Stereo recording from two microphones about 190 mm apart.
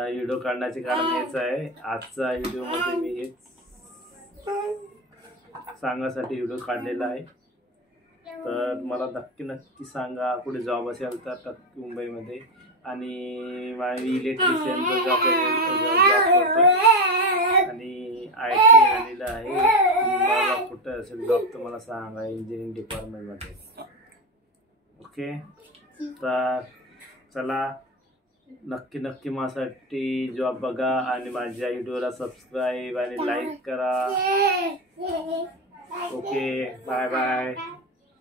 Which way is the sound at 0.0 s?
Centre (ahead or behind).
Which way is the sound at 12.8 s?
Centre (ahead or behind).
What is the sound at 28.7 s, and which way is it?
Speech, centre (ahead or behind).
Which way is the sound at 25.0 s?
Centre (ahead or behind).